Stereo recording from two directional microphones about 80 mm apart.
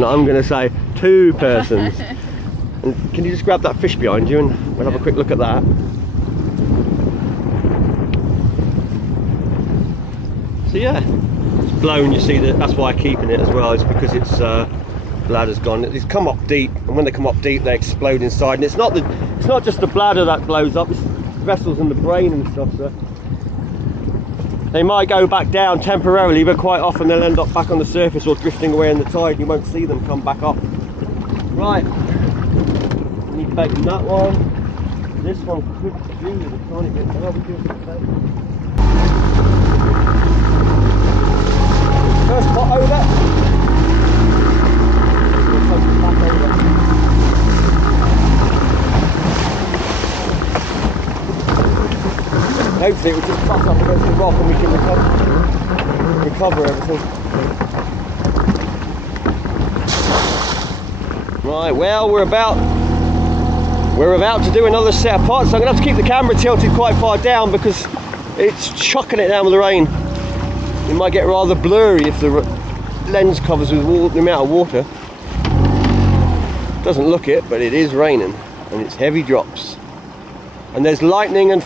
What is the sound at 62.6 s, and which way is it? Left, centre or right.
Boat, right.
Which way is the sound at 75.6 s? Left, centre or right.
Right.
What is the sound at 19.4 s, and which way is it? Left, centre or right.
Speech, left.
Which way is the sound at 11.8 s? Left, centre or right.
Centre.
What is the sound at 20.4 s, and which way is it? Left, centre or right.
Speech, left.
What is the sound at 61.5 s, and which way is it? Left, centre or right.
Speech, centre.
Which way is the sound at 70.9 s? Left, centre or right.
Centre.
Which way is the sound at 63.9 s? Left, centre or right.
Centre.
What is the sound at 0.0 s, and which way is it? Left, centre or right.
Speech, centre.